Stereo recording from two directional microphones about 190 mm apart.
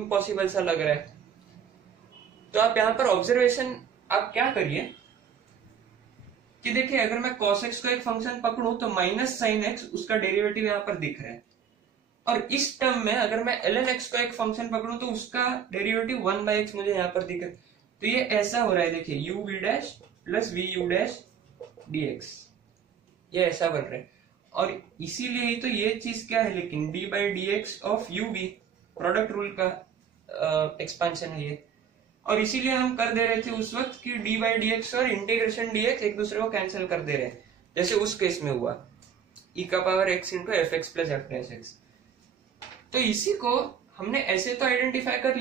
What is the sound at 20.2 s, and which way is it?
Speech, 10° right (ahead or behind).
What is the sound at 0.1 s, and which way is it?
Speech, 10° right (ahead or behind).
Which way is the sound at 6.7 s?
15° right (ahead or behind).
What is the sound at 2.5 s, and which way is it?
Speech, 10° right (ahead or behind).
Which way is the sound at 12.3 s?
10° right (ahead or behind).